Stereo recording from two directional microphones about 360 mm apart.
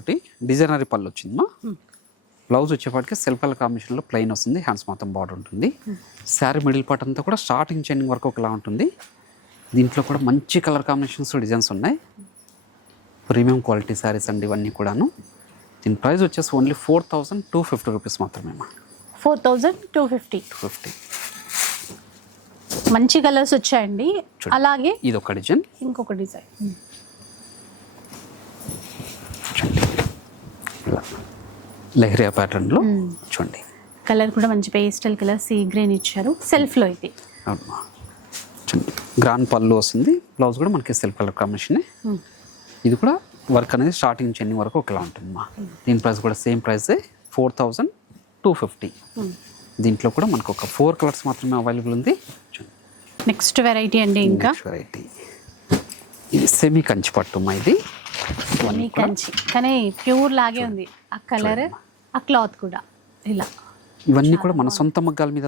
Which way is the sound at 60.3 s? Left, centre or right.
Centre.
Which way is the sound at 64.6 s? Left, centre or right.
Centre.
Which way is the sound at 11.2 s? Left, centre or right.
Centre.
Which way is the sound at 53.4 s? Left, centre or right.
Centre.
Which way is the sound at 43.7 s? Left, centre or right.
Centre.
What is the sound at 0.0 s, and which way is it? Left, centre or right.
Speech, centre.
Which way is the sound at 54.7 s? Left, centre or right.
Centre.